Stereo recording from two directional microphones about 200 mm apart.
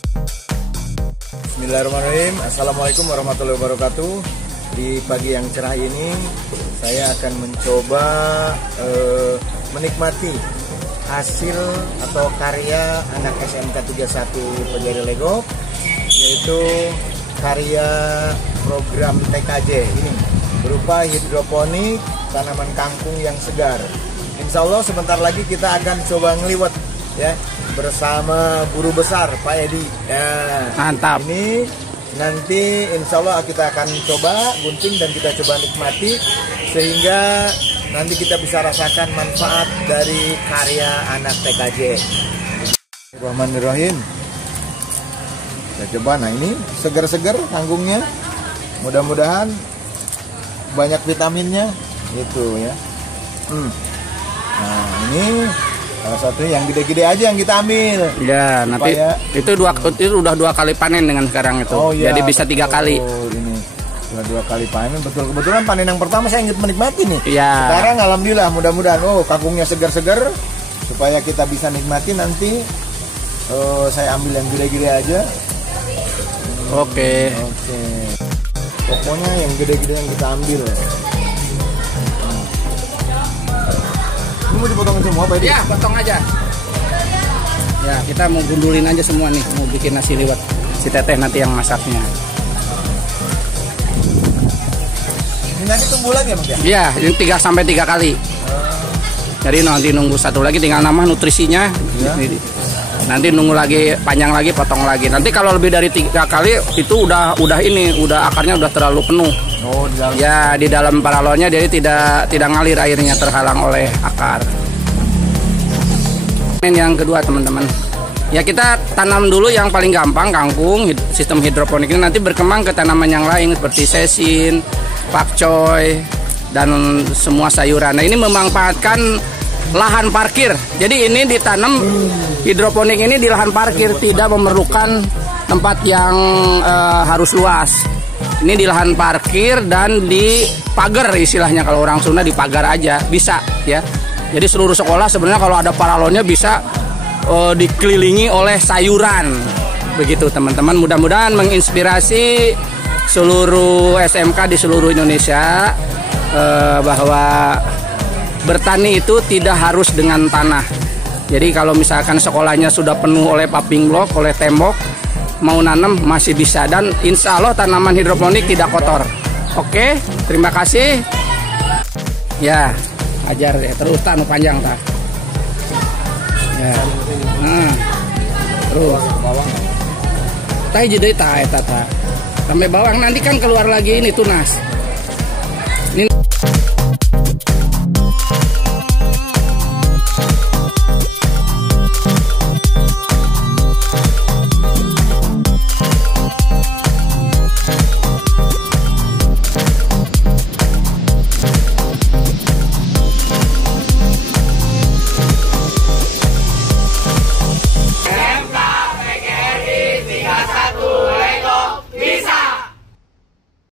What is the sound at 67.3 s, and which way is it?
Speech, centre (ahead or behind).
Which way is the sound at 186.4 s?
Centre (ahead or behind).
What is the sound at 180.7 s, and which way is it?
Speech, 45° left (ahead or behind).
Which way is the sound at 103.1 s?
5° left (ahead or behind).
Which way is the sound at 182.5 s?
45° left (ahead or behind).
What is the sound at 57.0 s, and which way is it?
Speech, 10° left (ahead or behind).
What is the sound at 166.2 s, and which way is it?
Speech, 5° left (ahead or behind).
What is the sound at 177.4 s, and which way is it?
Speech, 45° left (ahead or behind).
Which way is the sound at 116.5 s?
5° left (ahead or behind).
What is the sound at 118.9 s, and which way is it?
Speech, centre (ahead or behind).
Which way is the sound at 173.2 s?
40° left (ahead or behind).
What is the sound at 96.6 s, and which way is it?
Speech, 5° left (ahead or behind).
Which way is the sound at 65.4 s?
10° left (ahead or behind).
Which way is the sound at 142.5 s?
5° left (ahead or behind).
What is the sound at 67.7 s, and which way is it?
Speech, 15° left (ahead or behind).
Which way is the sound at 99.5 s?
Centre (ahead or behind).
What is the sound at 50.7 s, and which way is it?
Speech, 20° left (ahead or behind).